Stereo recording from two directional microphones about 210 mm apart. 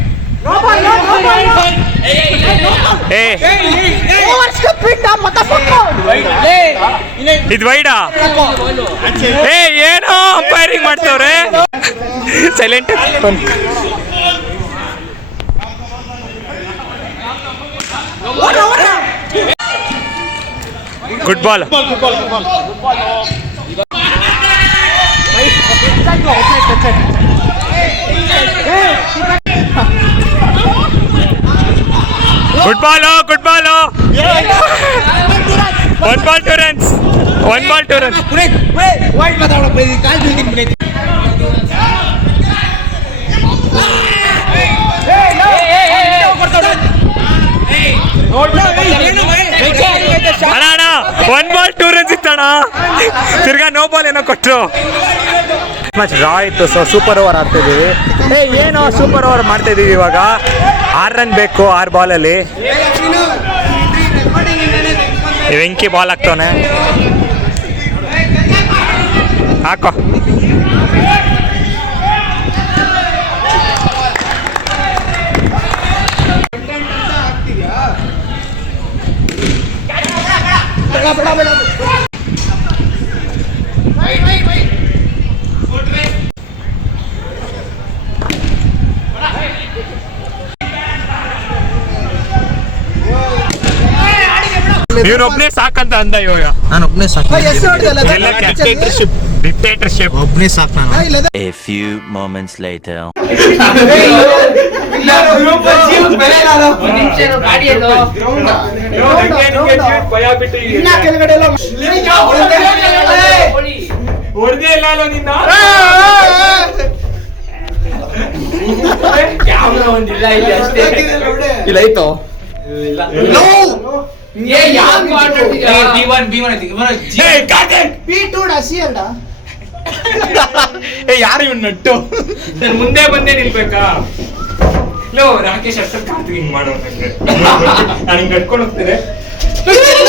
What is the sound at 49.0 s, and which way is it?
Chatter, 55° right (ahead or behind).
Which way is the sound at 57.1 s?
20° right (ahead or behind).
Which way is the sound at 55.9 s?
10° right (ahead or behind).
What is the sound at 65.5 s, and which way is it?
Speech, centre (ahead or behind).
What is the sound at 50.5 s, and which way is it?
A man's voice, centre (ahead or behind).